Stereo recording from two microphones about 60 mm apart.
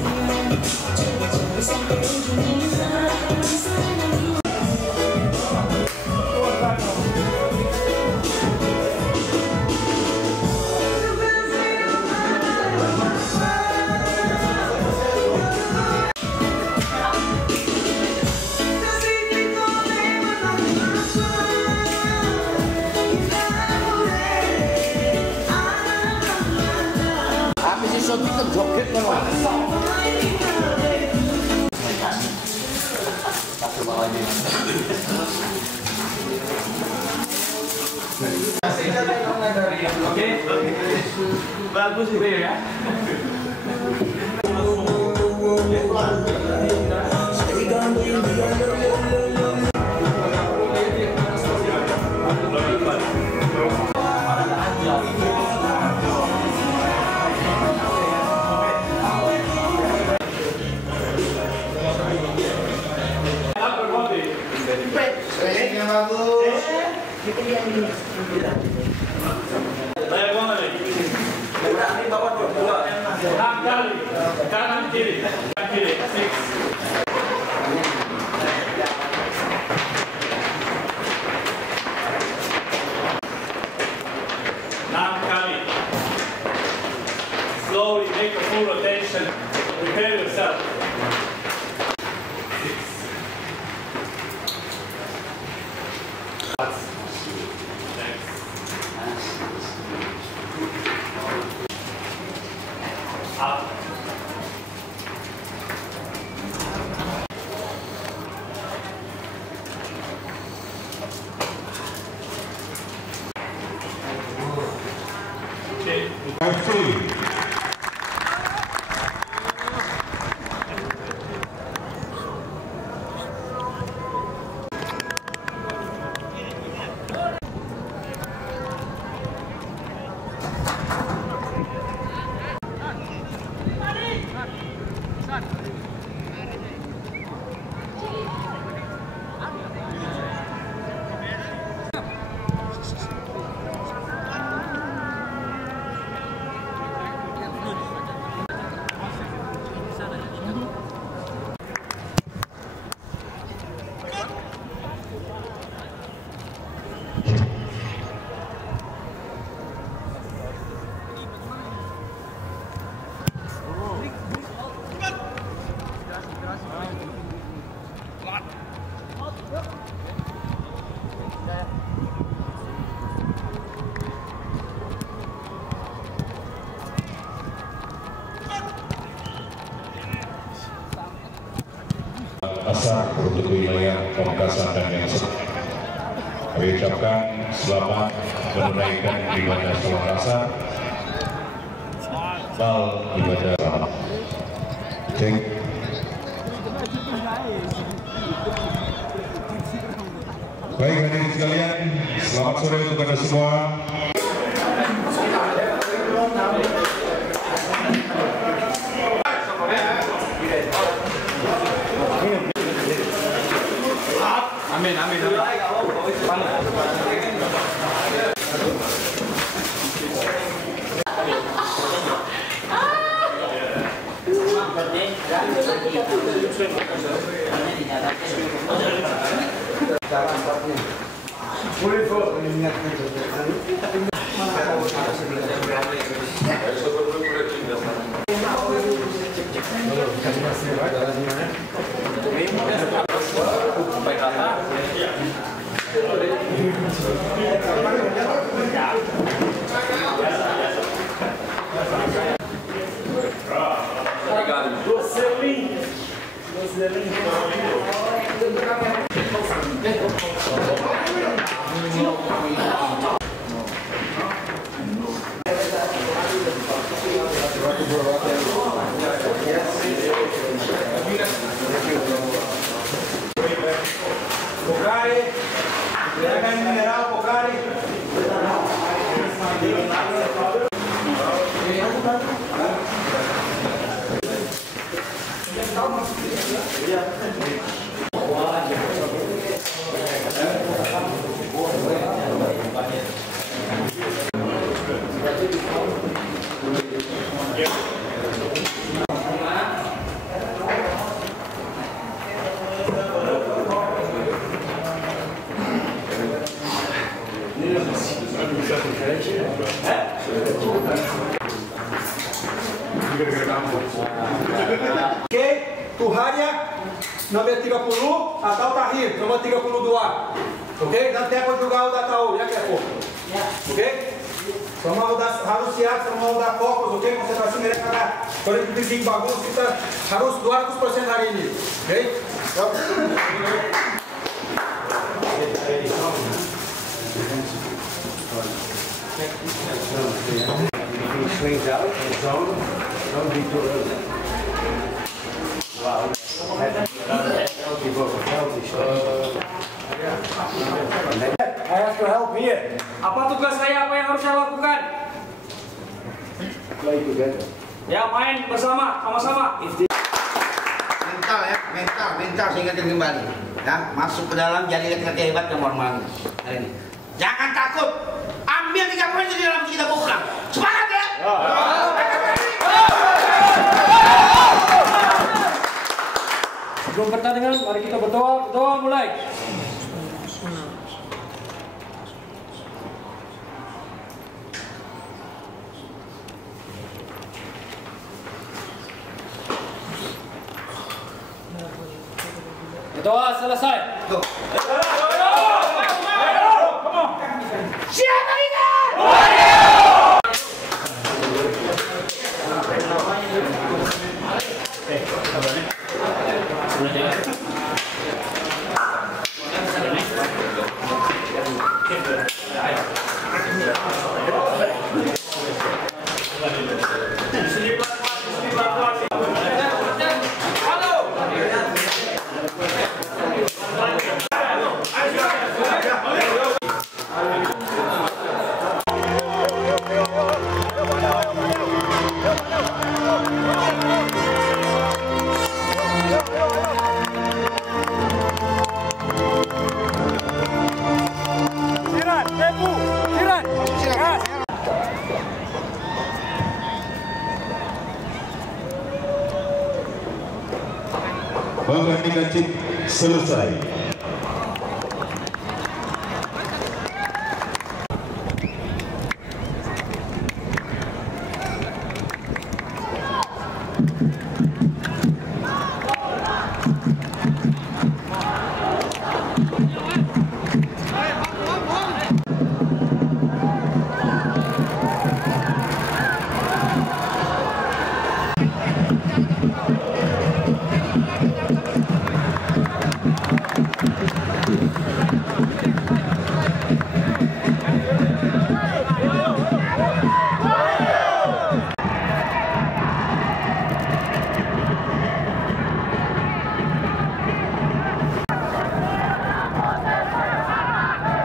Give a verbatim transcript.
좀 좋겠다. Oke, bagus itu ya. Bayar uang kali. Ini bawa dua dua. Enam kali. Kanan kiri. Kanan kiri. Six. Enam kali. Slowly make a full rotation. Prepare yourself. Up. Okay. Asal untuk wilayah Pamekasan dan yang sekitar. Kami ucapkan selamat menunaikan ibadah sholat asar. Bal ibadah selamat. Cek. Baik hadirin sekalian, selamat sore untuk Anda semua. Amin, amin, amin. Obrigado. Pocari, legal mineral, Pocari. Oke, Tuhannya namanya tiga puluh atau tahir nomor tiga puluh dua. Oke, dan tempo juga udah tahu ya Kepo. Oke, semua udah harus siap, semua udah fokus. Oke, konsentrasi mereka lah. Kalau itu bagus kita harus dua ratus persen hari ini. Oke, siap. Swings out and zone, don't be too early. Wow, healthy book, healthy show. I have to help here. Apa tugas saya? Apa yang harus saya lakukan? Play together. Ya, main bersama, sama-sama. Mental ya, mental, mental sehingga kembali. Ya, masuk ke dalam jadi laki-laki hebat yang normal. Hari ini. Jangan takut. Ambil tiga poin di dalam kita pulang. Semangat ya! Sebelum pertandingan, mari kita berdoa. Berdoa mulai. Berdoa selesai. Siapa ini? Pertandingan chip selesai.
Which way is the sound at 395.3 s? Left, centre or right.
Centre.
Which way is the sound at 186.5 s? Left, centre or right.
Left.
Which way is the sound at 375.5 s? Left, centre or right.
Centre.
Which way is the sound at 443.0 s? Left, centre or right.
Left.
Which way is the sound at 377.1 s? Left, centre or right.
Centre.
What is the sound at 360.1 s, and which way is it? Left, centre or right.
Applause, centre.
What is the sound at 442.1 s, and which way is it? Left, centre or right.
Run, left.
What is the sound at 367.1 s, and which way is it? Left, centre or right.
A man's voice, centre.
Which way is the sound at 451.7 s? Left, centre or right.
Left.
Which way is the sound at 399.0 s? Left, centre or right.
Centre.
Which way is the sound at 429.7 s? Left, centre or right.
Left.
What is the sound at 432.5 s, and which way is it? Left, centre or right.
Music, left.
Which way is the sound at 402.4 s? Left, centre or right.
Centre.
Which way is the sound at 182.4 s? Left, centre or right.
Left.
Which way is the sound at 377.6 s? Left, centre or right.
Centre.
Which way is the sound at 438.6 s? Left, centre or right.
Left.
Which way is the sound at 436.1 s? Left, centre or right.
Centre.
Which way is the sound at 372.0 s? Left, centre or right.
Centre.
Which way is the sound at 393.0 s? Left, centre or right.
Centre.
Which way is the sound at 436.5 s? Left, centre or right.
Left.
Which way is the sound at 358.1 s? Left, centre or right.
Right.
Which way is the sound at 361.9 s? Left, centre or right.
Centre.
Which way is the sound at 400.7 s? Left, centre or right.
Centre.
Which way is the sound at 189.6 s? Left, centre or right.
Left.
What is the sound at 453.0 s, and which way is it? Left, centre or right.
A man's voice, left.